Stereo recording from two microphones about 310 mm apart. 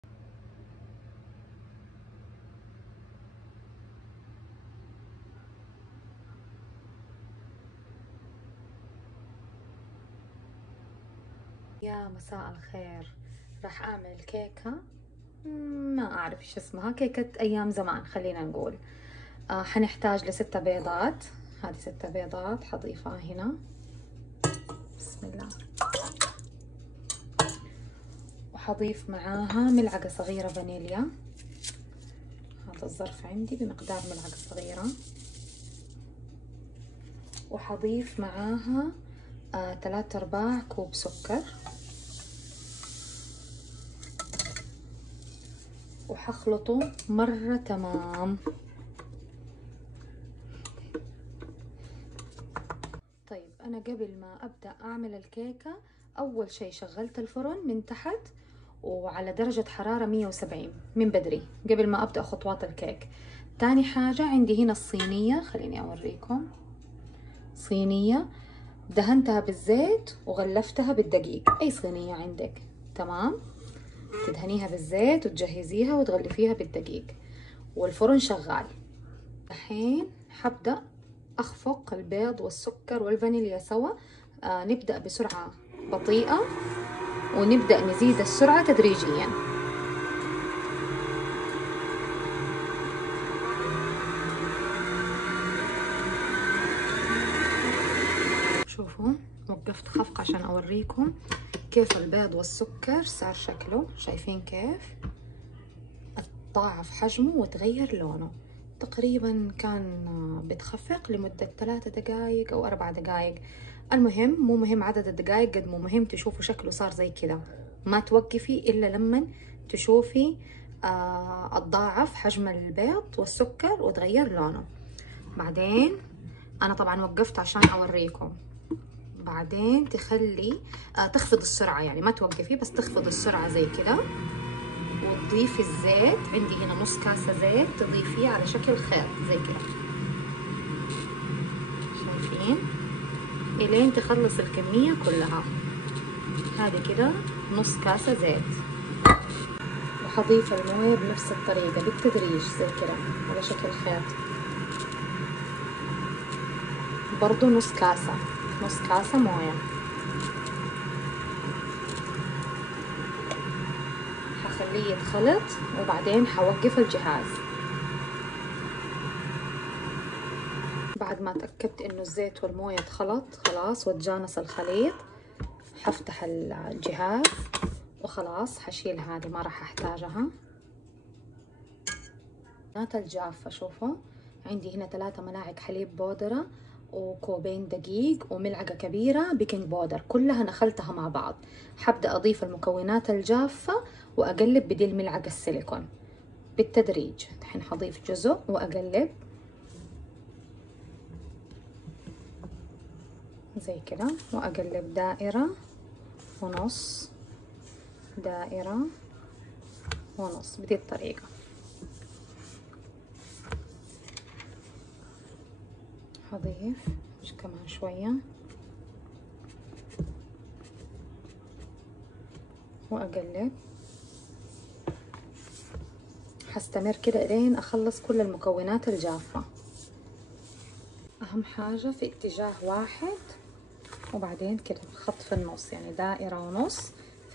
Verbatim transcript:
يا مساء الخير. راح اعمل كيكة ما اعرف ايش اسمها، كيكة ايام زمان خلينا نقول. آه حنحتاج لستة بيضات، هذه ستة بيضات حضيفها هنا، بسم الله. وحضيف معاها ملعقة صغيرة فانيليا، هذا الظرف عندي بمقدار ملعقة صغيرة. وحضيف معاها آه ثلاثة ارباع كوب سكر، وحخلطه مرة تمام. طيب أنا قبل ما أبدأ أعمل الكيكة أول شيء شغلت الفرن من تحت وعلى درجة حرارة مية وسبعين من بدري قبل ما أبدأ خطوات الكيك. تاني حاجة عندي هنا الصينية، خليني أوريكم. صينية دهنتها بالزيت وغلفتها بالدقيق، أي صينية عندك تمام، تدهنيها بالزيت وتجهزيها وتغلفيها بالدقيق، والفرن شغال. الحين حبدأ أخفق البيض والسكر والفانيليا سوا. آه نبدأ بسرعة بطيئة ونبدأ نزيد السرعة تدريجيا. شوفوا وقفت خفق عشان أوريكم كيف البيض والسكر صار شكله، شايفين كيف اتضاعف حجمه وتغير لونه. تقريبا كان بتخفق لمدة ثلاثة دقايق أو أربع دقايق، المهم مو مهم عدد الدقايق قد مو مهم تشوفوا شكله صار زي كذا. ما توقفي إلا لما تشوفي آه اتضاعف حجم البيض والسكر وتغير لونه. بعدين أنا طبعا وقفت عشان أوريكم. بعدين تخلي آه تخفض السرعة، يعني ما توقفي بس تخفض السرعة زي كده، وتضيفي الزيت. عندي هنا نص كاسة زيت تضيفيه على شكل خيط زي كده، شايفين، الين تخلص الكمية كلها. هذه كده نص كاسة زيت. وحضيف الموية بنفس الطريقة بالتدريج زي كده على شكل خيط، برضو نص كاسة نص كاسة موية. حخليه يتخلط وبعدين حوقف الجهاز. بعد ما تأكدت انه الزيت والموية اتخلط خلاص وتجانس الخليط، حفتح الجهاز وخلاص حشيل هذه، ما راح احتاجها. نات الجافة، شوفوا عندي هنا ثلاثة ملاعق حليب بودرة وكوبين دقيق وملعقة كبيرة بيكنج بودر، كلها نخلتها مع بعض. حبدأ أضيف المكونات الجافة وأقلب بدي الملعقة السيليكون بالتدريج. الحين حضيف جزء وأقلب زي كده، وأقلب دائرة ونص دائرة ونص بدي الطريقة. حضيف مش كمان شوية وأقلب. حستمر كده لين أخلص كل المكونات الجافة. أهم حاجة في اتجاه واحد وبعدين كده خط في النص، يعني دائرة ونص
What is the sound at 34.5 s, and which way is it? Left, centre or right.
Speech, centre.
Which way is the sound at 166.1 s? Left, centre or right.
Centre.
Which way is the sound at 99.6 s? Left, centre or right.
Centre.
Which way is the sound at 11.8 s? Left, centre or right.
Centre.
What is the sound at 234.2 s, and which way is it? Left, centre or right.
Speech, centre.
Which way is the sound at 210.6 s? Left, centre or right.
Centre.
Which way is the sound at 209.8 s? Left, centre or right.
Centre.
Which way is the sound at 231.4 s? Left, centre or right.
Centre.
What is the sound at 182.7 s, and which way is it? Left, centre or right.
Speech, centre.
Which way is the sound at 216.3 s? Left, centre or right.
Centre.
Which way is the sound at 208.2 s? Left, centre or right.
Centre.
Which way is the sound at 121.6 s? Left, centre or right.
Centre.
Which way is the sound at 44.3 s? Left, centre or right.
Centre.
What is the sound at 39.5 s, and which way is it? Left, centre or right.
Speech, centre.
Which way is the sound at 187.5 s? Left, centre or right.
Centre.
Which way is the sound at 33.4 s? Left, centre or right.
Centre.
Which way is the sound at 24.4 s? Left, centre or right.
Centre.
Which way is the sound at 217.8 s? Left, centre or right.
Centre.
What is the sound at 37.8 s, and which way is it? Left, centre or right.
Speech, centre.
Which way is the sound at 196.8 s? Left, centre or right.
Centre.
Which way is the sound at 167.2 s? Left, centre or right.
Centre.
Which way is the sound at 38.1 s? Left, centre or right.
Centre.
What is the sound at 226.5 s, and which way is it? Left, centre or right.
Speech, centre.